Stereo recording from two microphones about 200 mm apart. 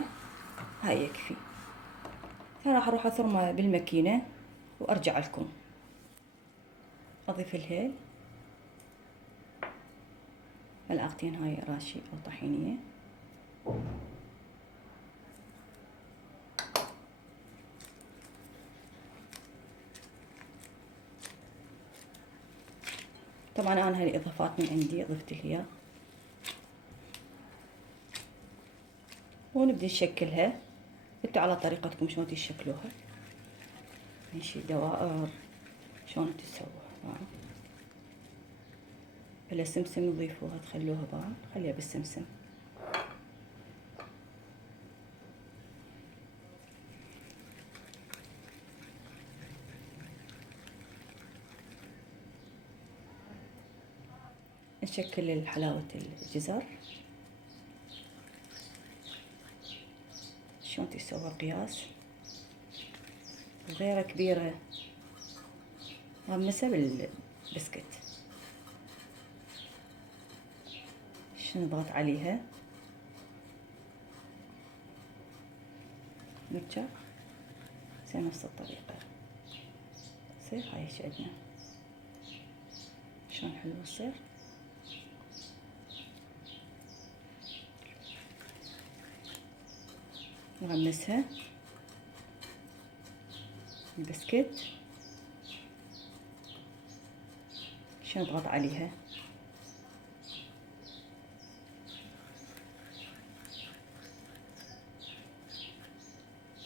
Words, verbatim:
هاي يكفي. راح اروح اثرمه بالماكينه وارجع لكم. اضيف الهيل، ملعقتين هاي راشي او طحينيه، طبعا انا هاي الاضافات من عندي ضفت لها، ونبدأ نشكلها. انتوا على طريقتكم شلون تشكلوها، ماشي دوائر شلون تسووها. هلا سمسم تضيفوها تخلوها بعض، خليها بالسمسم. نشكل حلاوة الجزر شلون تسوى قياس، صغيرة كبيرة غمسها بالبسكت. شنو نضغط عليها نرجع زي نفس الطريقة. تصير هاي ايش عندنا، شلون حلو تصير. نغمسها البسكت، شنو نضغط عليها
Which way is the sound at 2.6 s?
35° right (ahead or behind).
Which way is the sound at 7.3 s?
35° right (ahead or behind).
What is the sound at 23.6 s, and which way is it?
Speech, 35° right (ahead or behind).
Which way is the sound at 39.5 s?
35° right (ahead or behind).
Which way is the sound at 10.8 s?
40° right (ahead or behind).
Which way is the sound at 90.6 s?
40° right (ahead or behind).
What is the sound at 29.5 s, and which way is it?
Speech, 35° right (ahead or behind).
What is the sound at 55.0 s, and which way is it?
Speech, 40° right (ahead or behind).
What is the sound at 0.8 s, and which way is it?
Speech, 40° right (ahead or behind).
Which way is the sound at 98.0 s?
40° right (ahead or behind).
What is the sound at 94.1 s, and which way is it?
Speech, 40° right (ahead or behind).